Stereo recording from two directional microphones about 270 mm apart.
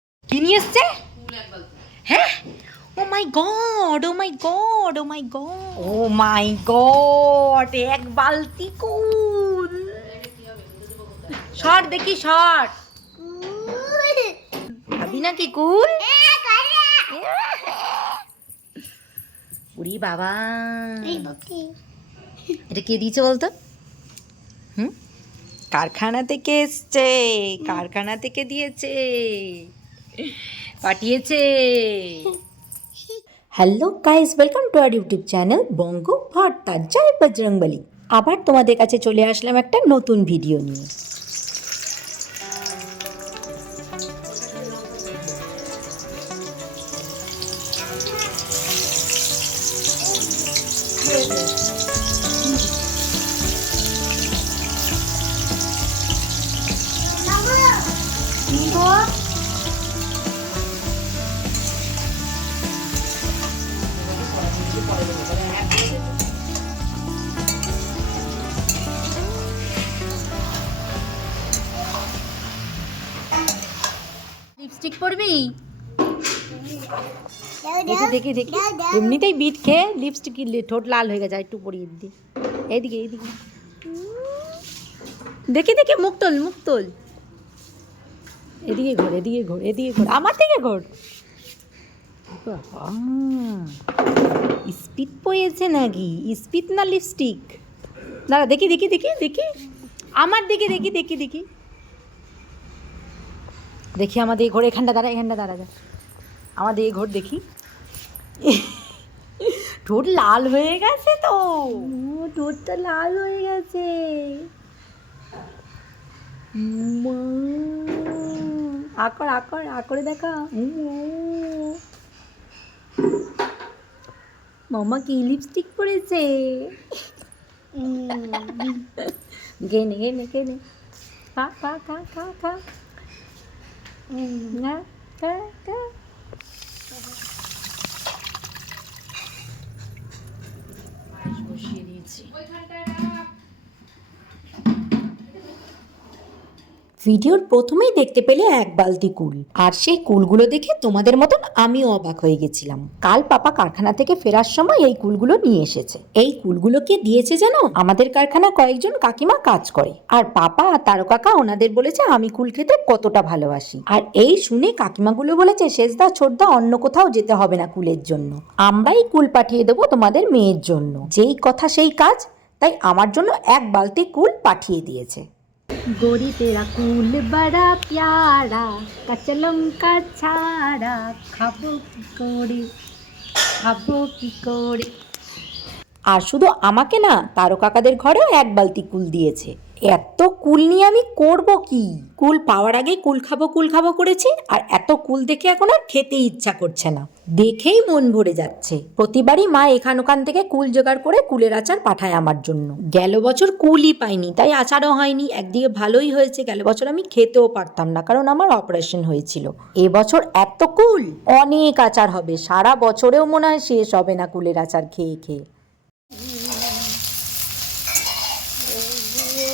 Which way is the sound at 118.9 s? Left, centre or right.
Centre.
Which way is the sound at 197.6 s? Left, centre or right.
Right.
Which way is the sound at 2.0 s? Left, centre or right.
Centre.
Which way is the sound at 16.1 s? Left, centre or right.
Centre.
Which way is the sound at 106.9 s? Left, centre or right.
Centre.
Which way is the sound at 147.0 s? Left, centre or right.
Right.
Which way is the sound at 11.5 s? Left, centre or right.
Centre.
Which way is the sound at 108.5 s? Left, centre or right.
Centre.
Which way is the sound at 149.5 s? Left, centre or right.
Right.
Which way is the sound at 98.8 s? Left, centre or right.
Centre.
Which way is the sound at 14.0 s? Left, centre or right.
Left.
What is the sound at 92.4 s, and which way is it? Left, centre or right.
Speech, centre.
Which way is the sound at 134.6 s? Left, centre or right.
Centre.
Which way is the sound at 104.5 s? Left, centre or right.
Centre.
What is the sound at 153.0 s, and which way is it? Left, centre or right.
A woman's voice, centre.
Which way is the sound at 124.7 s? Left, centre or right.
Centre.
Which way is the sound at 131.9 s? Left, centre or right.
Centre.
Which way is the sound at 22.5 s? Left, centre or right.
Centre.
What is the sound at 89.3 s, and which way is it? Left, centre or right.
A woman's voice, centre.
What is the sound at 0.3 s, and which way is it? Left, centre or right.
Speech, centre.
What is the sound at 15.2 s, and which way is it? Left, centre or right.
Speech, centre.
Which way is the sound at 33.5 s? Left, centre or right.
Centre.